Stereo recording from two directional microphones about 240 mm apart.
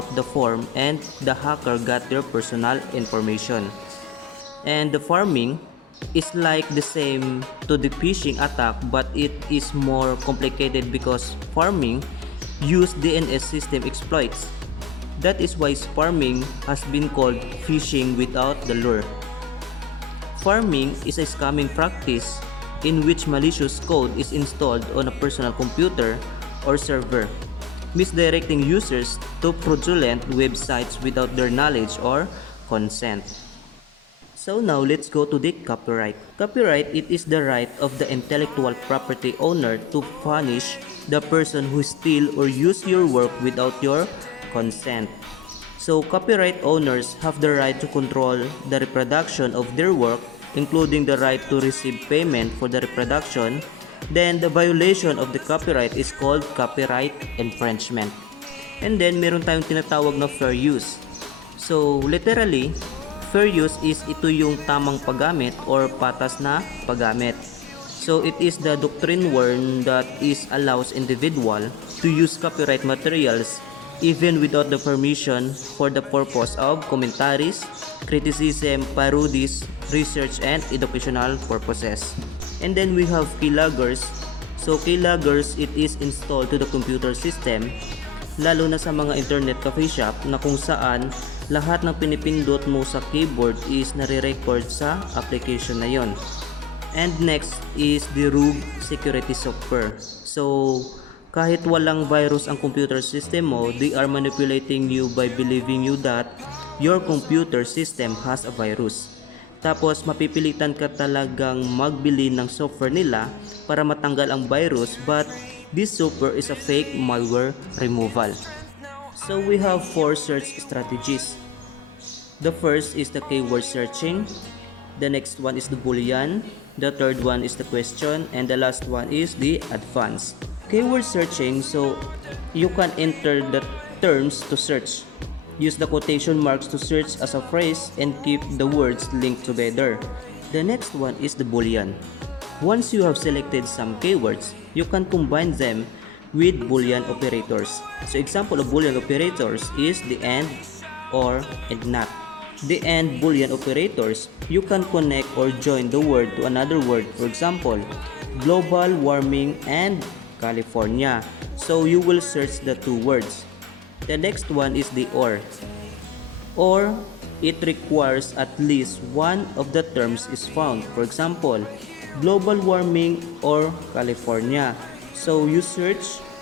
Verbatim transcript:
the form and the hacker got their personal information. And the farming is like the same to the phishing attack, but it is more complicated because farming use D N S system exploits. That is why farming has been called phishing without the lure. Farming is a scamming practice in which malicious code is installed on a personal computer or server, misdirecting users to fraudulent websites without their knowledge or consent. So now let's go to the copyright. Copyright, it is the right of the intellectual property owner to punish the person who steal or use your work without your consent. So copyright owners have the right to control the reproduction of their work, including the right to receive payment for the reproduction. Then the violation of the copyright is called copyright infringement. And then meron tayong tinatawag na fair use. So literally, fair use is ito yung tamang paggamit or patas na paggamit. So it is the doctrine worn that is allows individual to use copyright materials even without the permission for the purpose of commentaries, criticism, parodies, research, and educational purposes. And then we have keyloggers. So keyloggers, it is installed to the computer system, lalo na sa mga internet cafe shop na kung saan lahat ng pinipindot mo sa keyboard is nare-record sa application na yon. And next is the rogue security software. So kahit walang virus ang computer system mo, they are manipulating you by believing you that your computer system has a virus. Tapos mapipilitan ka talagang magbili ng software nila para matanggal ang virus, but this software is a fake malware removal. So we have four search strategies. The first is the keyword searching. The next one is the boolean. The third one is the question. And the last one is the advanced. Keyword searching, so you can enter the terms to search. Use the quotation marks to search as a phrase and keep the words linked together. The next one is the boolean. Once you have selected some keywords, you can combine them with boolean operators. So example of boolean operators is the and or and not. The and boolean operators, you can connect or join the word to another word. For example, global warming and California. So you will search the two words. The next one is the or. Or it requires at least one of the terms is found. For example, global warming or California. So you search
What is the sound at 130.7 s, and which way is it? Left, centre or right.
Speech, left.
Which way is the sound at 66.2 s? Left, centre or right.
Left.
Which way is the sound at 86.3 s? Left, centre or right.
Left.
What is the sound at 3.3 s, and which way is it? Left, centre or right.
Speech, left.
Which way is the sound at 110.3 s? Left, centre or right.
Left.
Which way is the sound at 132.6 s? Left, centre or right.
Left.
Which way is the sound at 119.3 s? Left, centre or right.
Left.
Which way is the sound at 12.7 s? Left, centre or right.
Left.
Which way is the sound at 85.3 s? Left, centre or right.
Left.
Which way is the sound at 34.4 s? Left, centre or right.
Left.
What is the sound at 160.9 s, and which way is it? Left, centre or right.
Speech, left.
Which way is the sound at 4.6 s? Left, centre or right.
Left.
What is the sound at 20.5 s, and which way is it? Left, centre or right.
Speech, left.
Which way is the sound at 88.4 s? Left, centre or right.
Left.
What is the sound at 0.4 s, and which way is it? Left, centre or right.
Speech, left.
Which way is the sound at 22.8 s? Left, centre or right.
Left.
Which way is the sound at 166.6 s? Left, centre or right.
Left.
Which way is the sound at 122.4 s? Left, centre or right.
Left.